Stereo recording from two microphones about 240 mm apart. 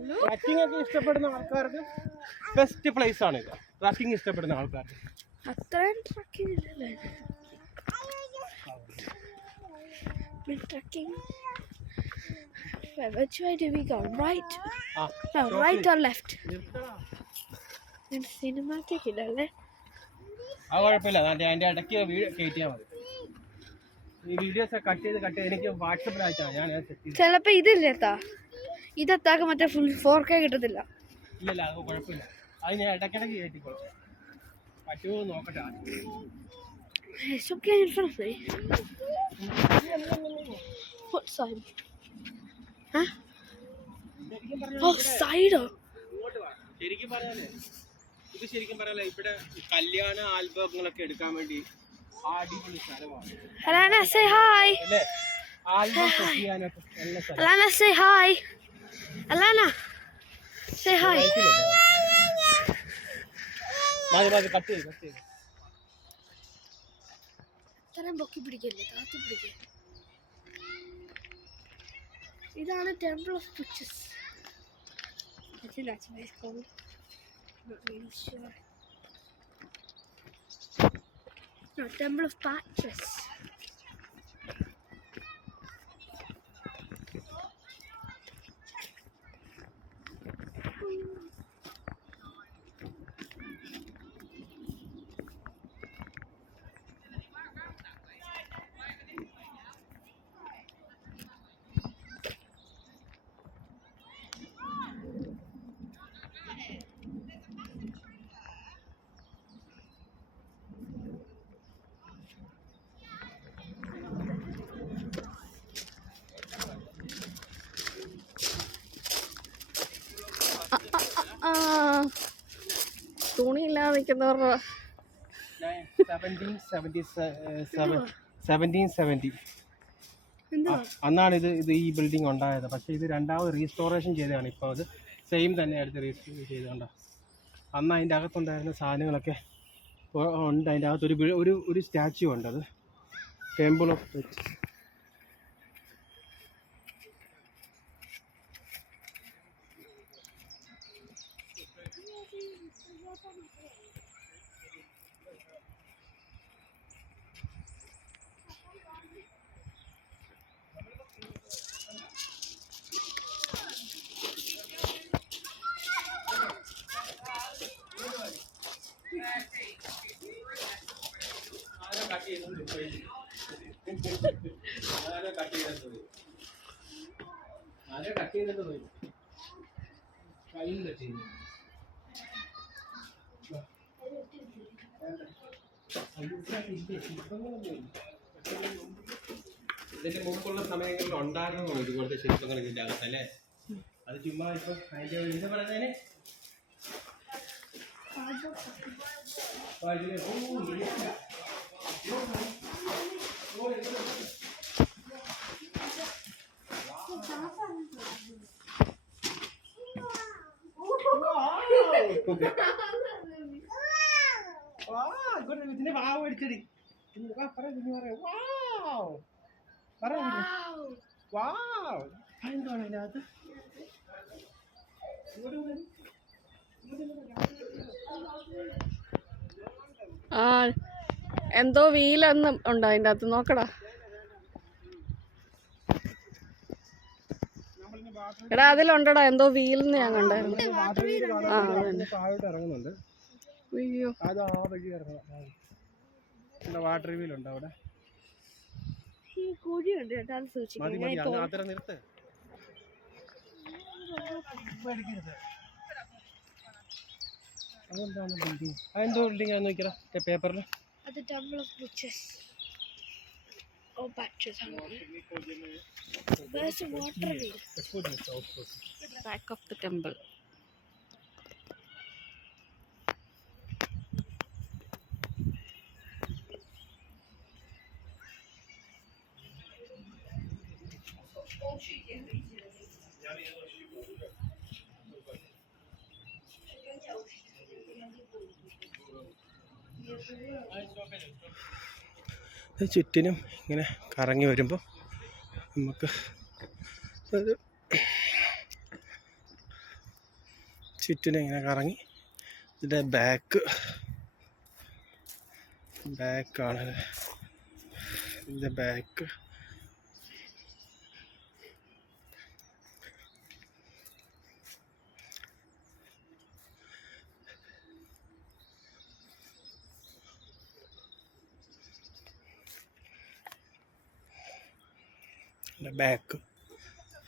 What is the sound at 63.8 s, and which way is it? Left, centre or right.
Baby cry, right.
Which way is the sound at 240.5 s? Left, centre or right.
Left.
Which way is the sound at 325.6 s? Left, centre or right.
Right.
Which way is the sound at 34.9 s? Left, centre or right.
Centre.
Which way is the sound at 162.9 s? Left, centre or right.
Right.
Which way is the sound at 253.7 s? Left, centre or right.
Left.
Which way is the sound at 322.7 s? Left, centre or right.
Centre.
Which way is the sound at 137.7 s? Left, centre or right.
Left.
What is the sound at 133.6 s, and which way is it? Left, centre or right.
Speech, left.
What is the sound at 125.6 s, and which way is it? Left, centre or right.
Speech, centre.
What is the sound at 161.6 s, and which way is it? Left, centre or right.
Children playing, right.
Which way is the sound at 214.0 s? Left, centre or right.
Left.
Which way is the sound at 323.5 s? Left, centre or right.
Centre.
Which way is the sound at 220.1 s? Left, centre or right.
Centre.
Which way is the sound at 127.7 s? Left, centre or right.
Left.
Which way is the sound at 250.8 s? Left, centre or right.
Left.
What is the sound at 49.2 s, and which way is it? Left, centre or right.
Speech, right.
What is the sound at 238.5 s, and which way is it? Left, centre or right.
A woman's voice, centre.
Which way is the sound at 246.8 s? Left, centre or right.
Left.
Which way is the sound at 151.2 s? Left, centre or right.
Right.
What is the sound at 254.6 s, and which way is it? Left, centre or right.
Speech, centre.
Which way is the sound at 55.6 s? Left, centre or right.
Centre.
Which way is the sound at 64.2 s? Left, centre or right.
Right.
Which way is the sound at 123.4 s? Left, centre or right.
Centre.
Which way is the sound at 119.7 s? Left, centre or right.
Right.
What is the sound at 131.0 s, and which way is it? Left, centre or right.
Speech, left.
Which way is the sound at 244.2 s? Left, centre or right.
Left.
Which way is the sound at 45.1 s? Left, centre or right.
Centre.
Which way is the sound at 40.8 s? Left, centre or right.
Centre.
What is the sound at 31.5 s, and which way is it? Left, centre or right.
Speech, left.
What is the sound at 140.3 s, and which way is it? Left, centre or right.
Speech, left.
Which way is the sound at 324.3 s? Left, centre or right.
Centre.